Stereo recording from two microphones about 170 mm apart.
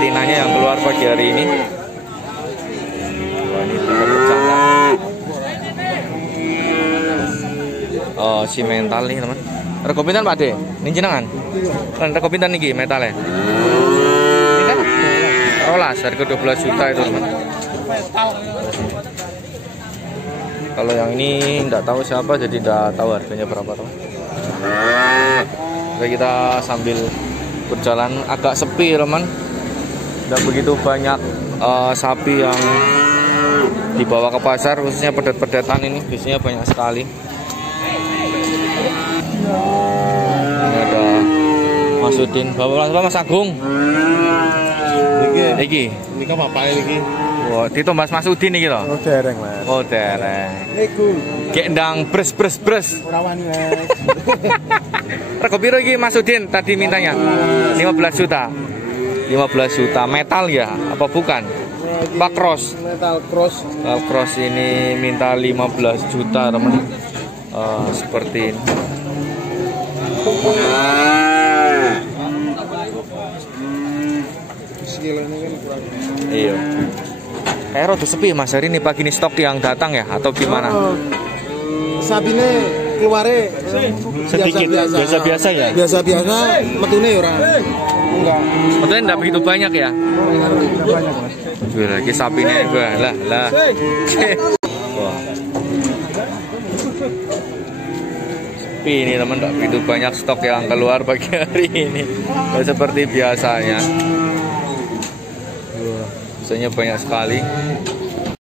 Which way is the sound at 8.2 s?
30° right (ahead or behind).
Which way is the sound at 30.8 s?
15° left (ahead or behind).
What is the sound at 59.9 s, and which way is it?
Speech, 10° right (ahead or behind).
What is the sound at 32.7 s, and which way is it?
Livestock, 60° right (ahead or behind).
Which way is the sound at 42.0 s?
30° right (ahead or behind).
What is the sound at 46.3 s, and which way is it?
A man's voice, 65° right (ahead or behind).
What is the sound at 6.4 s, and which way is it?
Music, 90° right.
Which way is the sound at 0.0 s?
10° right (ahead or behind).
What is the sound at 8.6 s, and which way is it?
Speech, 25° right (ahead or behind).